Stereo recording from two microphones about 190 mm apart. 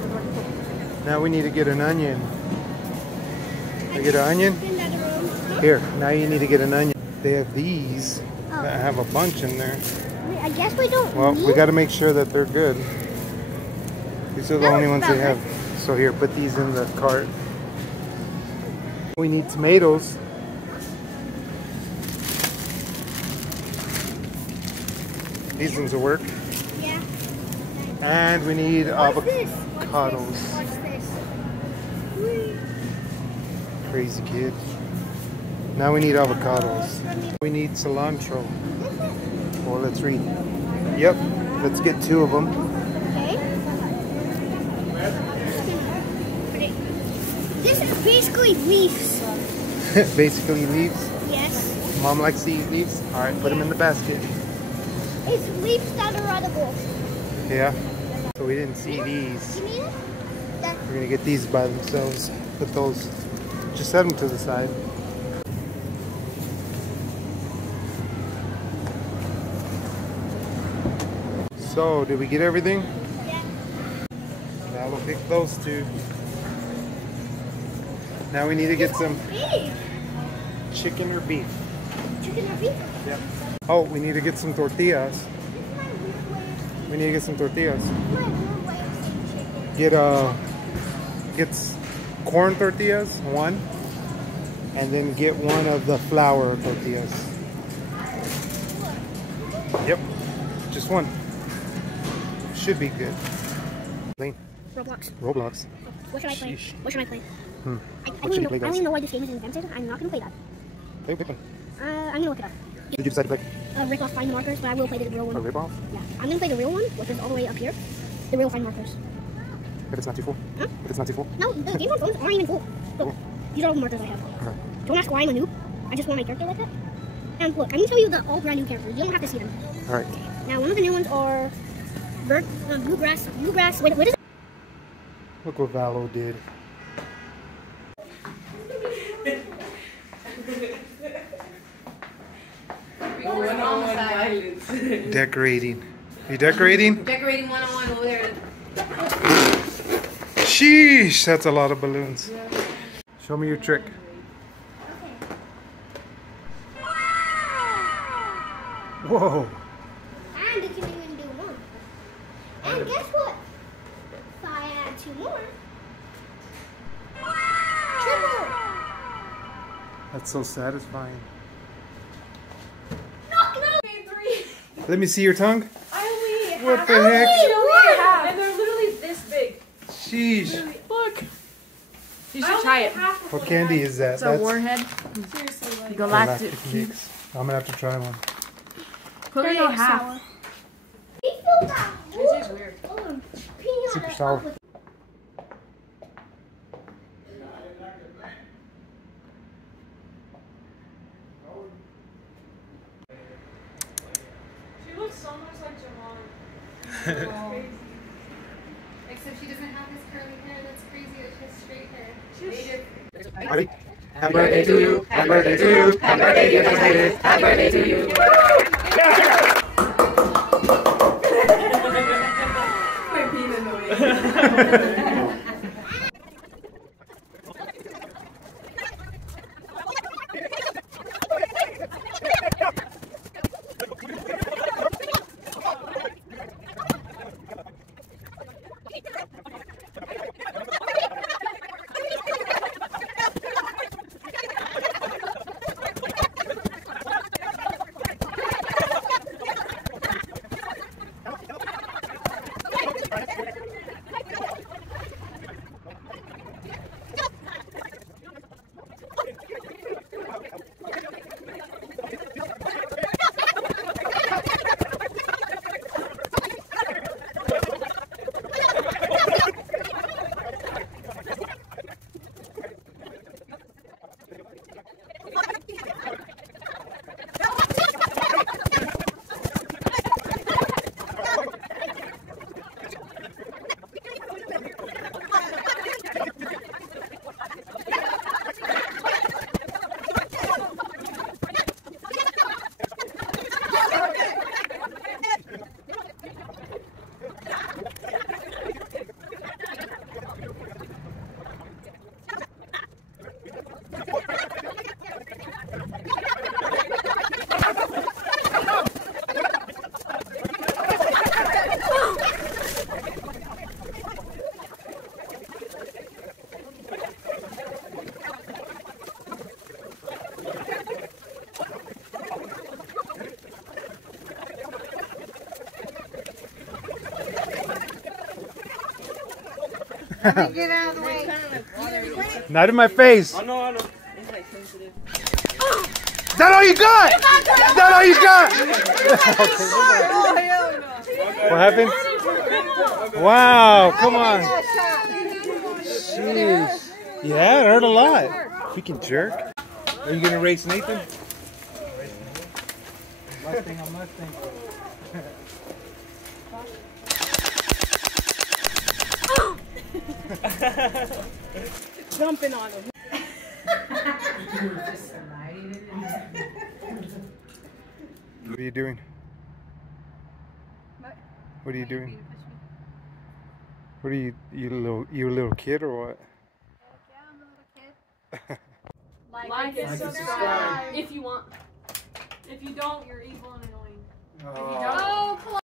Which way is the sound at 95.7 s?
25° right (ahead or behind).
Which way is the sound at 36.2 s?
25° right (ahead or behind).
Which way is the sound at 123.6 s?
30° right (ahead or behind).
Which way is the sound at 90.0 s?
20° right (ahead or behind).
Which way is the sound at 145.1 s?
Centre (ahead or behind).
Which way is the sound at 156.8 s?
10° left (ahead or behind).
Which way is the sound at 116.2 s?
30° right (ahead or behind).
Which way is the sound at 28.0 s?
20° right (ahead or behind).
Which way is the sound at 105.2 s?
5° right (ahead or behind).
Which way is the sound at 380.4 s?
15° left (ahead or behind).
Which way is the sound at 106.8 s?
50° right (ahead or behind).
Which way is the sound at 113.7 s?
35° right (ahead or behind).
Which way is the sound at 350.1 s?
30° left (ahead or behind).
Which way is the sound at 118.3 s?
30° right (ahead or behind).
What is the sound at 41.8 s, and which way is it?
Speech, 35° right (ahead or behind).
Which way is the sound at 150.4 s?
Centre (ahead or behind).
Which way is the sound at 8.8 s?
30° right (ahead or behind).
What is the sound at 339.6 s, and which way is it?
Speech, 20° left (ahead or behind).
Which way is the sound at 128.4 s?
20° right (ahead or behind).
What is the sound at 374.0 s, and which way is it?
Speech, 10° right (ahead or behind).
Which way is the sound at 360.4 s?
50° left (ahead or behind).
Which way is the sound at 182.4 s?
Centre (ahead or behind).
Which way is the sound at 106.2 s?
30° right (ahead or behind).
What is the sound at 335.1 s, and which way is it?
Typewriter, 5° left (ahead or behind).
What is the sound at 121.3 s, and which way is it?
Speech, 25° right (ahead or behind).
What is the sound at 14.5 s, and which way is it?
Speech, 35° right (ahead or behind).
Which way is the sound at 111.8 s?
15° left (ahead or behind).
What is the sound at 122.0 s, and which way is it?
Speech, 35° right (ahead or behind).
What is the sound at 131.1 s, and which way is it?
Speech, 30° right (ahead or behind).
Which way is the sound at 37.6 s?
5° right (ahead or behind).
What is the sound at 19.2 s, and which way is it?
Speech, 15° right (ahead or behind).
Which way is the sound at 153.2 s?
10° right (ahead or behind).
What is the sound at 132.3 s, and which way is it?
A woman's voice, 60° right (ahead or behind).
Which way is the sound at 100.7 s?
10° right (ahead or behind).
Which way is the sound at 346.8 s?
25° left (ahead or behind).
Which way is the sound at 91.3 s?
10° right (ahead or behind).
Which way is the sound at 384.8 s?
Centre (ahead or behind).